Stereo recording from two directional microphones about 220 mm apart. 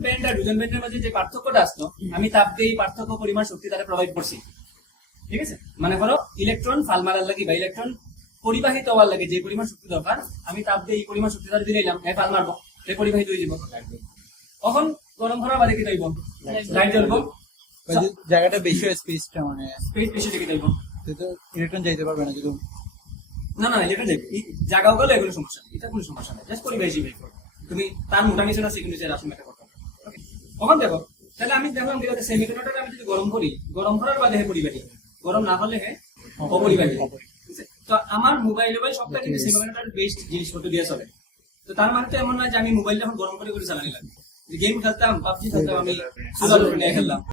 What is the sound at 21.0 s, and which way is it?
Speech, 35° right (ahead or behind).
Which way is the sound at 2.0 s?
10° right (ahead or behind).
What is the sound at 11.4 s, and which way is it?
A man's voice, 10° right (ahead or behind).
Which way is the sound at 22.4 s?
50° right (ahead or behind).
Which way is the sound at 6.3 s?
10° right (ahead or behind).